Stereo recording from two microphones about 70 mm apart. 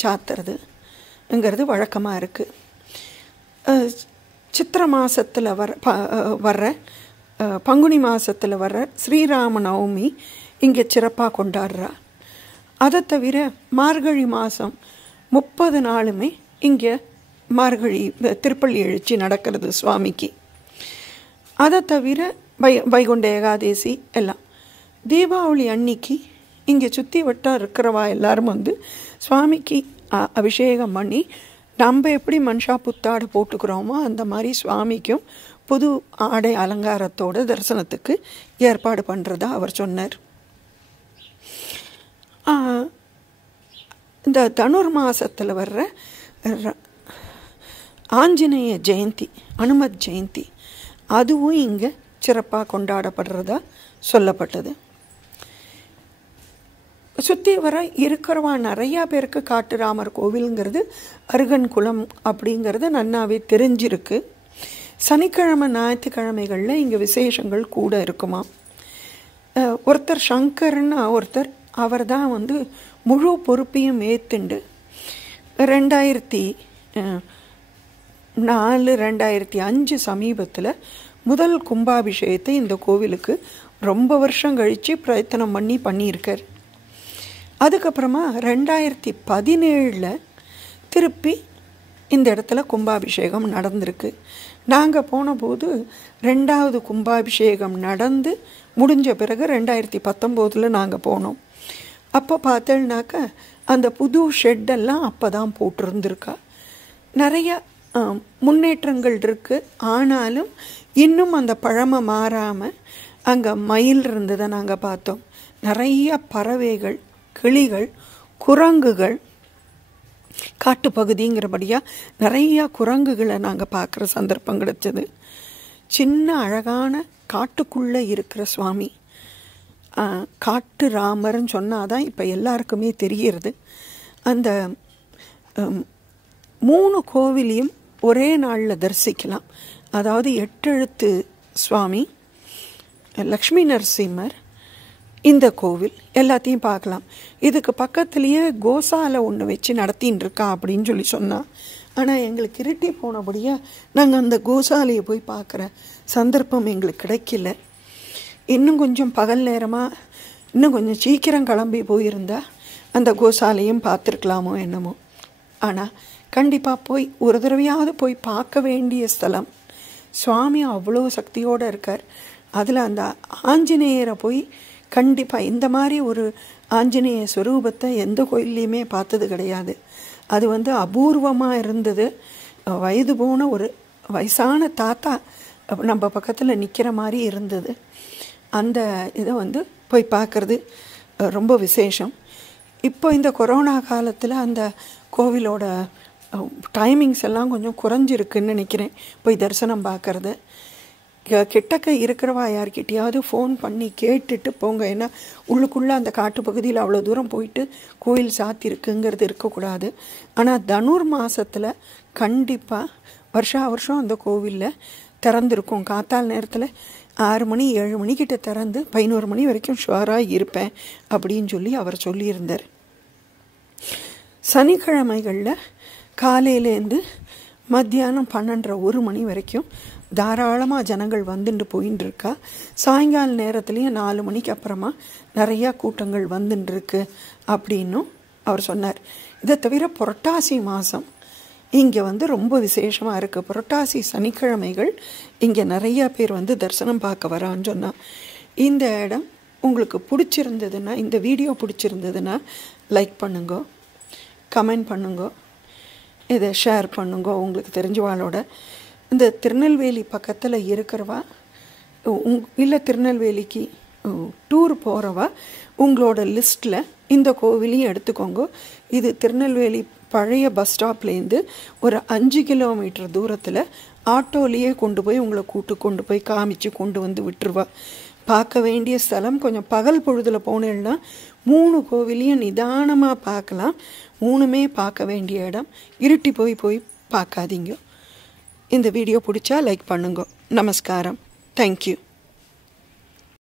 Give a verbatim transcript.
சாத்துறதுங்கிறது வழக்கமாக இருக்குது. சித்திரை மாதத்தில் வர ப வர்ற பங்குனி மாதத்தில் வர்ற ஸ்ரீராம நவமி இங்கே சிறப்பாக கொண்டாடுறா. அதை தவிர மார்கழி மாதம் முப்பது நாளுமே இங்கே மார்கழி திருப்பள்ளி எழுச்சி நடக்கிறது சுவாமிக்கு. அதை தவிர வை வைகுண்ட ஏகாதேசி எல்லாம். தீபாவளி அன்னைக்கு இங்கே சுற்றி வட்டா இருக்கிறவா எல்லாரும் வந்து சுவாமிக்கு அபிஷேகம் பண்ணி நம்ம எப்படி மனுஷா புத்தாடை போட்டுக்கிறோமோ அந்த மாதிரி சுவாமிக்கும் புது ஆடை அலங்காரத்தோட தரிசனத்துக்கு ஏற்பாடு பண்ணுறதா அவர் சொன்னார். இந்த தனுர் மாதத்தில் வர்ற ஆஞ்சநேய ஜெயந்தி, அனுமத் ஜெயந்தி, அதுவும் இங்கே சிறப்பாக கொண்டாடப்படுறதா சொல்லப்பட்டது. சுற்றி வர இருக்கிறவா நிறையா பேருக்கு காட்டுராமர் கோவிலுங்கிறது அருகன் குளம் அப்படிங்கிறது நன்னாவே தெரிஞ்சிருக்கு. சனிக்கிழமை ஞாயிற்றுக்கிழமைகளில் இங்கே விசேஷங்கள் கூட இருக்குமா. ஒருத்தர் சங்கர்னு ஒருத்தர், அவர் தான் வந்து முழு பொறுப்பையும் ஏற்றுண்டு ரெண்டாயிரத்தி நாலு ரெண்டாயிரத்தி அஞ்சு சமீபத்தில் முதல் கும்பாபிஷேகத்தை இந்த கோவிலுக்கு ரொம்ப வருஷம் கழித்து பிரயத்தனம் பண்ணி பண்ணியிருக்கார். அதுக்கப்புறமா ரெண்டாயிரத்தி பதினேழில் திருப்பி இந்த இடத்துல கும்பாபிஷேகம் நடந்திருக்கு. நாங்கள் போனபோது ரெண்டாவது கும்பாபிஷேகம் நடந்து முடிஞ்ச பிறகு ரெண்டாயிரத்தி பத்தொம்போதில் நாங்கள் போனோம். அப்போ பார்த்தேன்னாக்க அந்த புது ஷெட்டெல்லாம் அப்போ தான் போட்டிருந்துருக்கா. நிறைய முன்னேற்றங்கள் இருக்குது. ஆனாலும் இன்னும் அந்த பழமை மாறாமல் அங்கே மயில் இருந்ததை நாங்கள் பார்த்தோம். நிறைய பறவைகள், கிளிகள், குரங்குகள், காட்டுப்பகுதிங்கிறபடியாக நிறையா குரங்குகளை நாங்கள் பார்க்குற சந்தர்ப்பம் கிடைச்சது. சின்ன அழகான காட்டுக்குள்ளே இருக்கிற சுவாமி, காட்டு ராமர்னு சொன்னால் தான் இப்போ எல்லாருக்குமே தெரிகிறது. அந்த மூணு கோவிலையும் ஒரே நாளில் தரிசிக்கலாம். அதாவது எட்டெழுத்து சுவாமி, லக்ஷ்மி நரசிம்மர், இந்த கோவில் எல்லாத்தையும் பார்க்கலாம். இதுக்கு பக்கத்துலேயே கோசாலை ஒன்று வச்சு நடத்தின்னு இருக்கா அப்படின்னு சொல்லி சொன்னால், ஆனால் எங்களுக்கு இருட்டி போனபடியாக நாங்கள் அந்த கோசாலையை போய் பார்க்குற சந்தர்ப்பம் எங்களுக்கு கிடைக்கல. இன்னும் கொஞ்சம் பகல் நேரமாக இன்னும் கொஞ்சம் சீக்கிரம் கிளம்பி போயிருந்தால் அந்த கோசாலையும் பார்த்துருக்கலாமோ என்னமோ. ஆனால் கண்டிப்பாக போய் ஒரு தடவையாவது போய் பார்க்க வேண்டிய ஸ்தலம். சுவாமி அவ்வளோ சக்தியோடு இருக்கார். அதில் அந்த ஆஞ்சநேயரை போய் கண்டிப்பாக, இந்த மாதிரி ஒரு ஆஞ்சநேய ஸ்வரூபத்தை எந்த கோயில்லையுமே பார்த்தது கிடையாது. அது வந்து அபூர்வமாக இருந்தது. வயது போன ஒரு வயசான தாத்தா நம்ம பக்கத்தில் நிற்கிற மாதிரி இருந்தது. அந்த இதை வந்து போய் பார்க்குறது ரொம்ப விசேஷம். இப்போ இந்த கொரோனா காலத்தில் அந்த கோவிலோட டைமிங்ஸ் எல்லாம் கொஞ்சம் குறைஞ்சிருக்குன்னு நினைக்கிறேன் போய் தரிசனம் பார்க்குறது. கிட்டக்க இருக்கிறவா யார்கிட்டையாவது ஃபோன் பண்ணி கேட்டுட்டு போங்க. ஏன்னா உள்ளுக்குள்ளே அந்த காட்டு பகுதியில் அவ்வளோ தூரம் போயிட்டு கோயில் சாத்திருக்குங்கிறது இருக்கக்கூடாது. ஆனால் தனுர் மாதத்தில் கண்டிப்பாக வருஷா வருஷம் அந்த கோவிலில் திறந்துருக்கும். காத்தால் நேரத்தில் ஆறு மணி ஏழு மணிக்கிட்ட திறந்து பதினோரு மணி வரைக்கும் ஷுவராக இருப்பேன் அப்படின்னு சொல்லி அவர் சொல்லியிருந்தார். சனிக்கிழமைகளில் காலையிலேருந்து மத்தியானம் பன்னெண்டரை ஒரு மணி வரைக்கும் தாராளமாக ஜனங்கள் வந்துட்டு போயின்னு இருக்கா. சாயங்கால நேரத்துலேயும் நாலு மணிக்கு அப்புறமா நிறையா கூட்டங்கள் வந்துட்டுருக்கு அப்படின்னும் அவர் சொன்னார். இதை தவிர புரட்டாசி மாதம் இங்கே வந்து ரொம்ப விசேஷமாக இருக்குது. புரட்டாசி சனிக்கிழமைகள் இங்கே நிறையா பேர் வந்து தரிசனம் பார்க்க வரான்னு சொன்னால், இந்த இடம் உங்களுக்கு பிடிச்சிருந்ததுன்னா, இந்த வீடியோ பிடிச்சிருந்ததுன்னா லைக் பண்ணுங்க, கமெண்ட் பண்ணுங்க, இதை ஷேர் பண்ணுங்க உங்களுக்கு தெரிஞ்சவாளோட. இந்த திருநெல்வேலி பக்கத்தில் இருக்கிறவா உங் இல்லை திருநெல்வேலிக்கு டூர் போகிறவா உங்களோட லிஸ்ட்டில் இந்த கோவிலையும் எடுத்துக்கோங்க. இது திருநெல்வேலி பழைய பஸ் ஸ்டாப்லேருந்து ஒரு அஞ்சு கிலோமீட்டர் தூரத்தில் ஆட்டோலேயே கொண்டு போய் உங்களை கூட்டு கொண்டு போய் காமிச்சு கொண்டு வந்து விட்டுருவா. பார்க்க வேண்டிய ஸ்தலம். கொஞ்சம் பகல் பொழுதில் போனேன்னா மூணு கோவிலையும் நிதானமாக பார்க்கலாம். மூணுமே பார்க்க வேண்டிய இடம். இருட்டி போய் போய் பார்க்காதீங்க. இந்த வீடியோ பிடிச்சா லைக் பண்ணுங்க. நமஸ்காரம். தேங்க்யூ.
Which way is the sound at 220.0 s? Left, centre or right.
Centre.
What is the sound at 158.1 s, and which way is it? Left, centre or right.
A woman's voice, left.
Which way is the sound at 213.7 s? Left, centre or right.
Left.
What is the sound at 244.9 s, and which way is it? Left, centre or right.
A woman's voice, centre.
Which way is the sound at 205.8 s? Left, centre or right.
Centre.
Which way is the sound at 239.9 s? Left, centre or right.
Left.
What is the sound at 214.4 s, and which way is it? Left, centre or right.
A woman's voice, left.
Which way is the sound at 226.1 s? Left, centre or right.
Left.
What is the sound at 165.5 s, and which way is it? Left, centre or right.
A woman's voice, centre.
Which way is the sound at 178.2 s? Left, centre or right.
Left.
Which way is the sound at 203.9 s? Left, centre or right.
Left.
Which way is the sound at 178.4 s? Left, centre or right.
Left.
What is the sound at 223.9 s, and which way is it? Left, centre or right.
A woman's voice, left.